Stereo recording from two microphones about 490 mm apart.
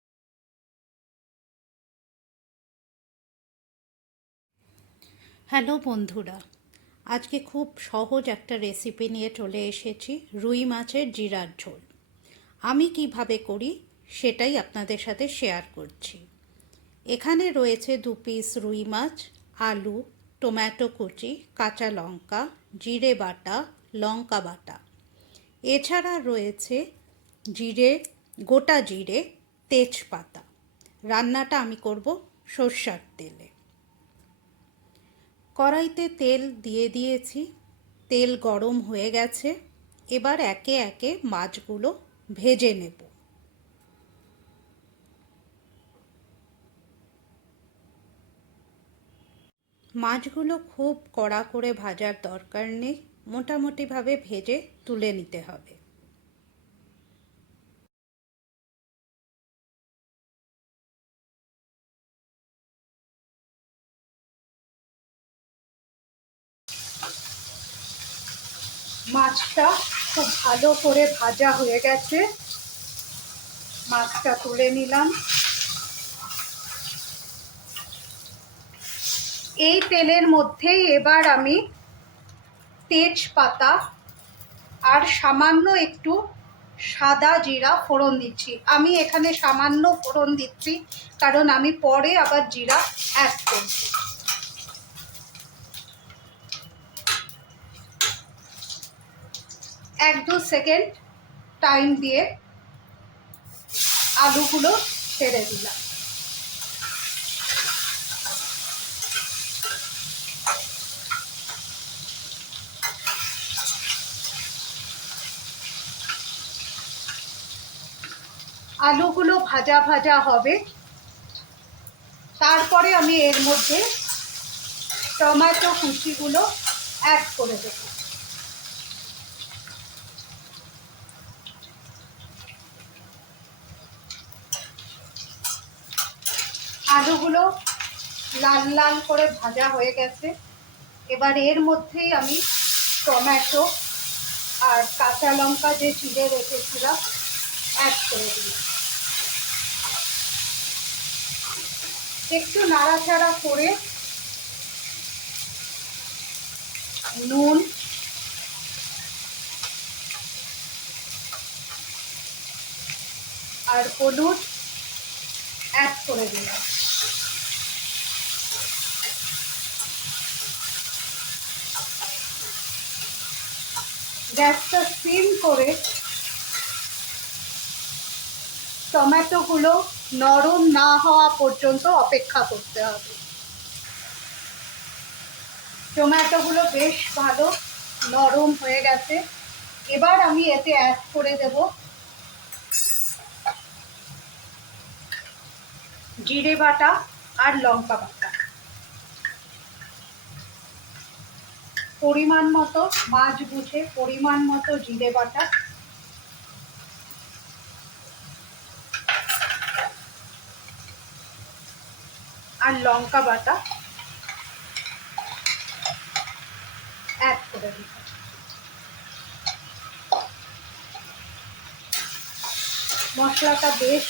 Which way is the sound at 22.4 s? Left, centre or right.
Left.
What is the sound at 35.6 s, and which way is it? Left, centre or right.
A woman's voice, left.